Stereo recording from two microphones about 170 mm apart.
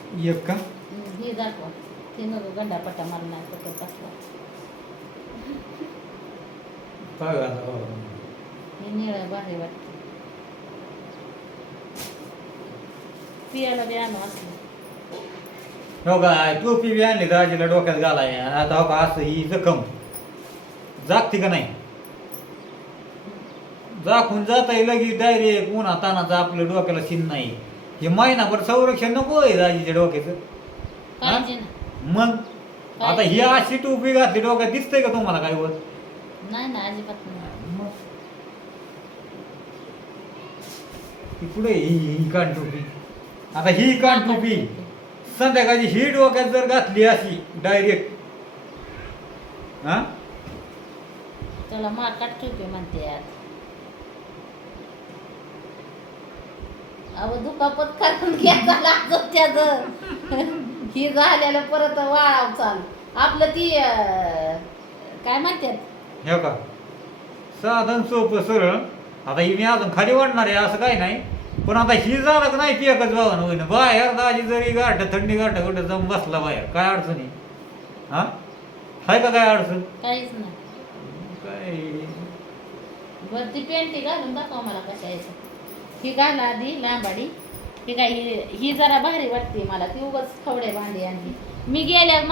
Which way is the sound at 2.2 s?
30° left (ahead or behind).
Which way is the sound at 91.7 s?
30° left (ahead or behind).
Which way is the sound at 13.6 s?
40° left (ahead or behind).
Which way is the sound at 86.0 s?
35° left (ahead or behind).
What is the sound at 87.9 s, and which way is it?
A woman's voice, 40° left (ahead or behind).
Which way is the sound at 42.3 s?
10° left (ahead or behind).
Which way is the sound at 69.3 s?
5° right (ahead or behind).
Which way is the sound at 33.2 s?
5° right (ahead or behind).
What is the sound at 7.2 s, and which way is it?
Speech, 5° right (ahead or behind).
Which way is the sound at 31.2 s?
30° left (ahead or behind).